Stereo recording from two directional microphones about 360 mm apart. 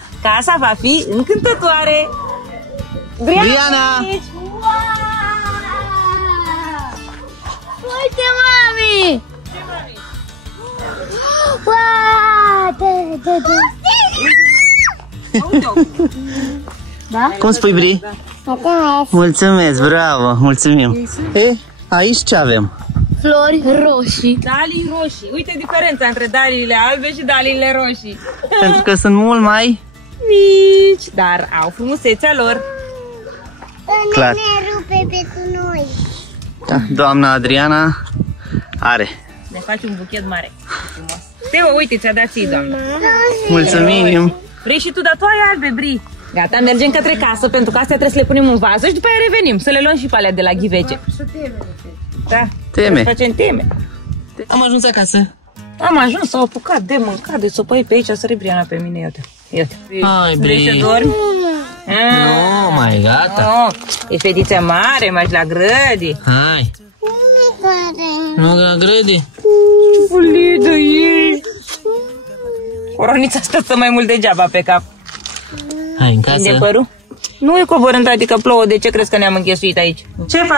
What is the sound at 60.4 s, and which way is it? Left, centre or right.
Speech, centre.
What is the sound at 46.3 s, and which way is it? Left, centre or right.
Speech, right.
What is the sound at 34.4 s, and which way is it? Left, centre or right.
A child's voice, centre.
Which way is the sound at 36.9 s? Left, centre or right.
Centre.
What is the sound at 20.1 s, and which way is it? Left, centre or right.
Speech, centre.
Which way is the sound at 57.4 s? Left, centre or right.
Centre.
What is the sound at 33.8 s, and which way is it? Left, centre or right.
Speech, centre.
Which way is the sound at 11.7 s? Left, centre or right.
Centre.